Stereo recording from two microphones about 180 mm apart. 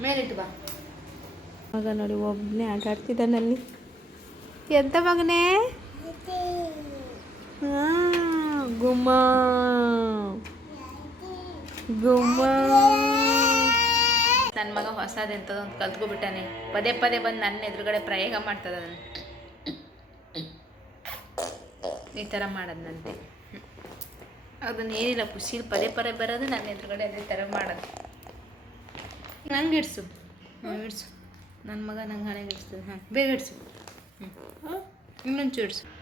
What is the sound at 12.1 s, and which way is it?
Speech, 5° right (ahead or behind).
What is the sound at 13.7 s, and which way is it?
Baby cry, 80° right.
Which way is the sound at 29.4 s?
5° left (ahead or behind).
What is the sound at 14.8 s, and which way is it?
Speech, centre (ahead or behind).